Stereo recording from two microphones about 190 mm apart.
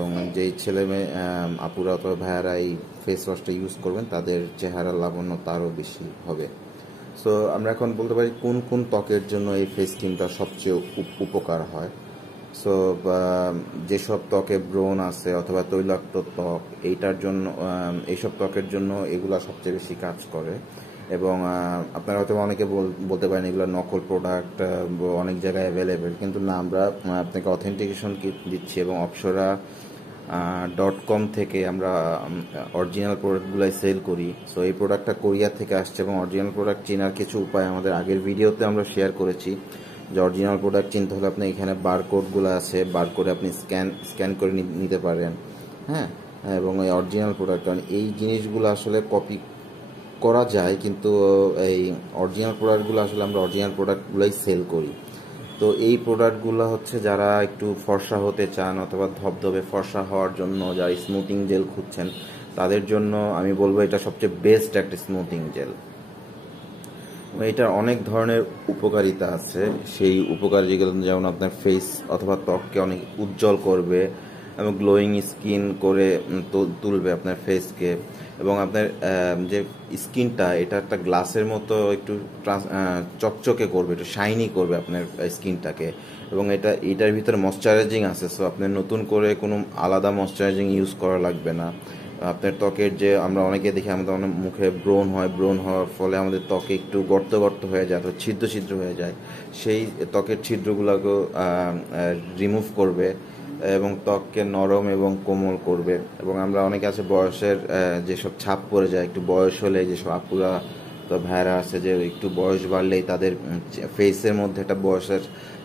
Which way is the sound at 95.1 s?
5° left (ahead or behind).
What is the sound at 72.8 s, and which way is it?
Speech, centre (ahead or behind).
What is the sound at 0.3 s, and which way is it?
Speech, 20° right (ahead or behind).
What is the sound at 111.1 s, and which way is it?
Speech, 10° left (ahead or behind).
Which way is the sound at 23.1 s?
15° right (ahead or behind).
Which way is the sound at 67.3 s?
10° right (ahead or behind).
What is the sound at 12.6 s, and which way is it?
Speech, 15° right (ahead or behind).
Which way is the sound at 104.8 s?
15° left (ahead or behind).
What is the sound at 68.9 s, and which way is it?
Speech, 25° right (ahead or behind).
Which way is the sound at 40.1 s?
15° right (ahead or behind).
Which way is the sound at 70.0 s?
20° left (ahead or behind).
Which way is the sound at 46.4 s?
20° right (ahead or behind).